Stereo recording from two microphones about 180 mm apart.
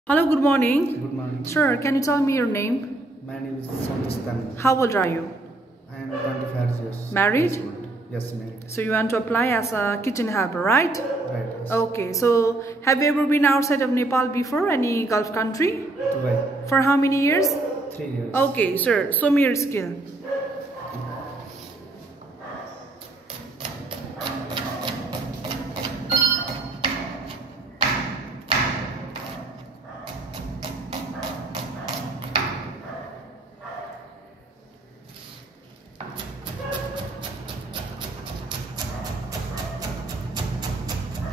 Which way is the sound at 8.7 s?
15° left (ahead or behind).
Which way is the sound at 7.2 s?
15° left (ahead or behind).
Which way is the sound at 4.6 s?
15° left (ahead or behind).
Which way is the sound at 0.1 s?
10° left (ahead or behind).